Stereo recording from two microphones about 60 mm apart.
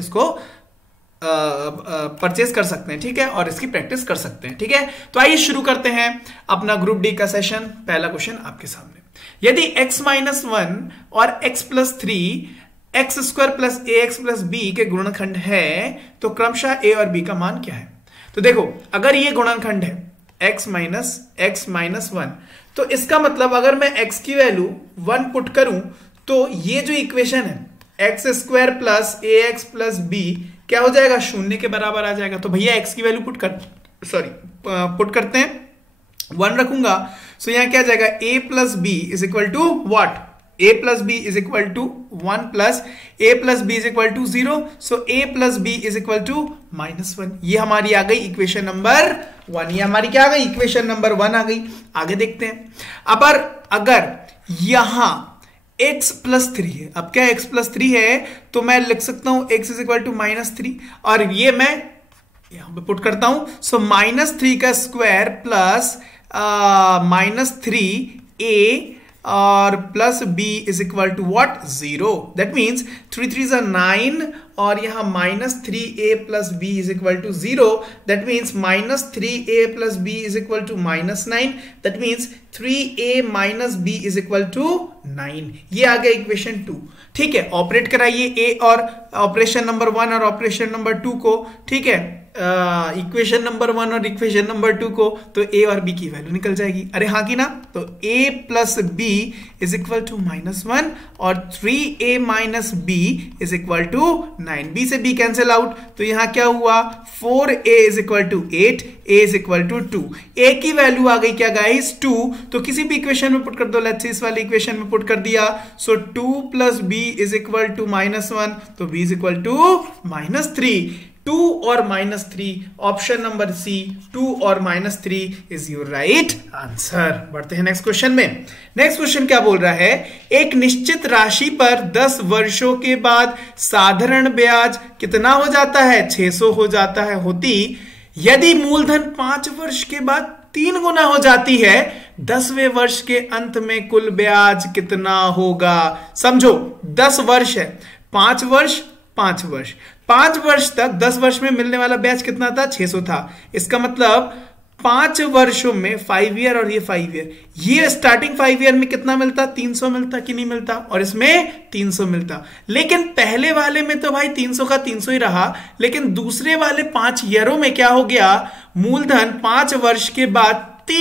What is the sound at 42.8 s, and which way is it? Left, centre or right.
Speech, centre.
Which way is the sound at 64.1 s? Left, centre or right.
Centre.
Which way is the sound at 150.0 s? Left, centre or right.
Centre.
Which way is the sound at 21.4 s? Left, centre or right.
Centre.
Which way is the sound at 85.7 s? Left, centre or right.
Centre.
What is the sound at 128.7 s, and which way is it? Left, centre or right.
Speech, centre.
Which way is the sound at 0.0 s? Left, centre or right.
Centre.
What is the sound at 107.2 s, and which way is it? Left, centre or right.
Speech, centre.